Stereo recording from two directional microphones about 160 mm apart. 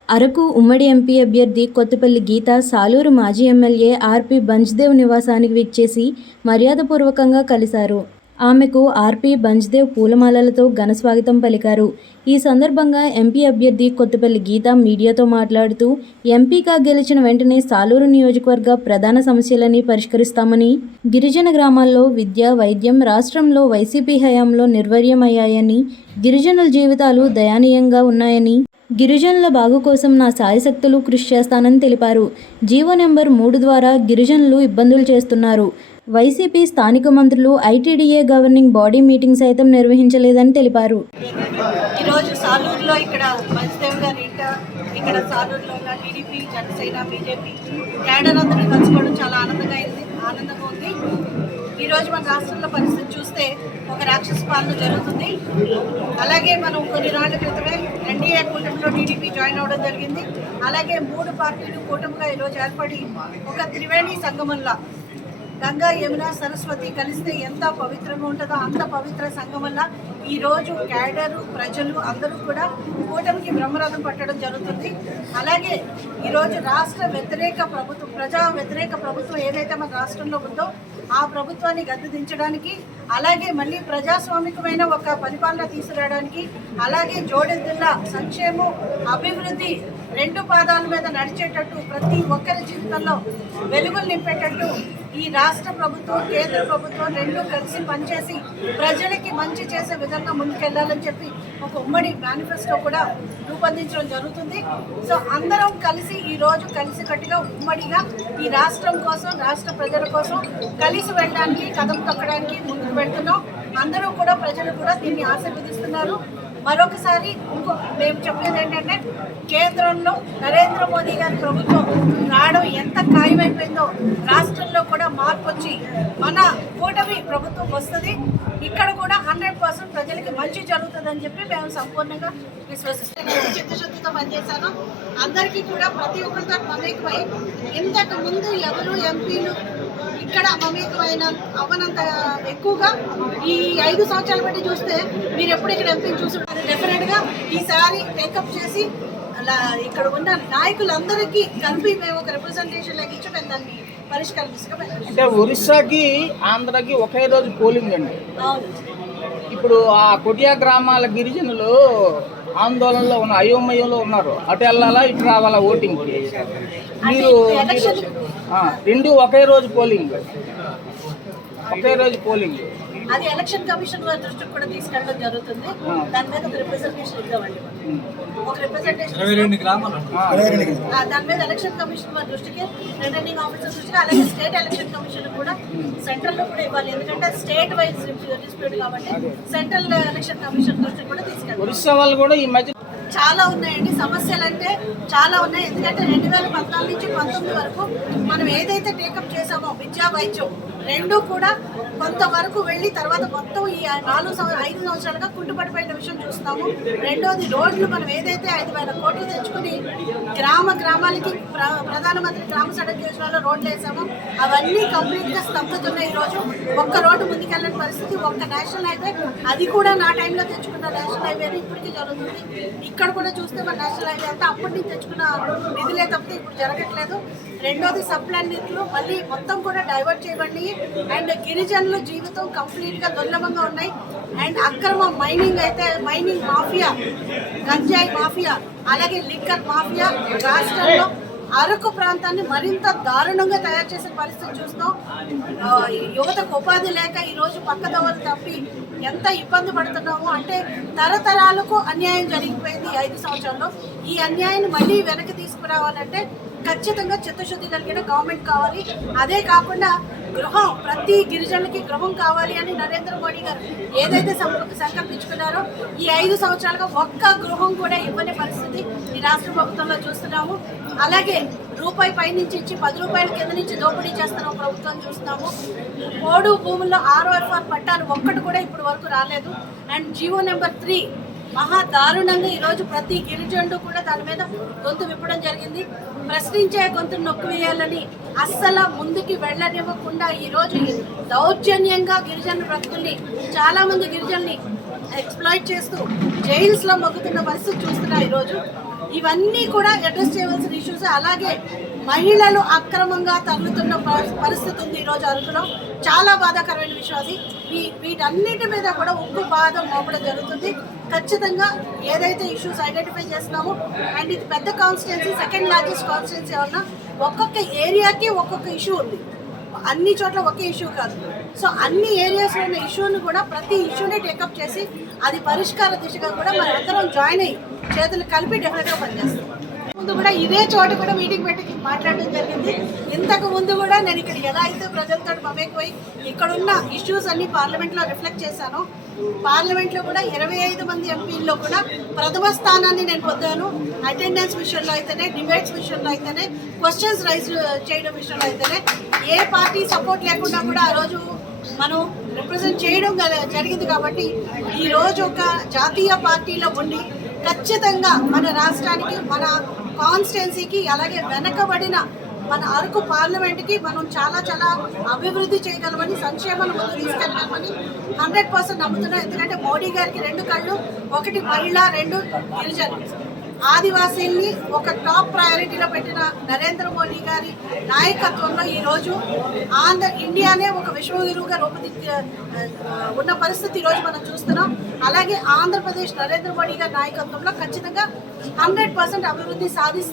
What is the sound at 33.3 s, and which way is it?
A woman's voice, 25° left (ahead or behind).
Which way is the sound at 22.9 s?
25° left (ahead or behind).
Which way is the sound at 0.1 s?
30° left (ahead or behind).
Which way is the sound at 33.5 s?
35° left (ahead or behind).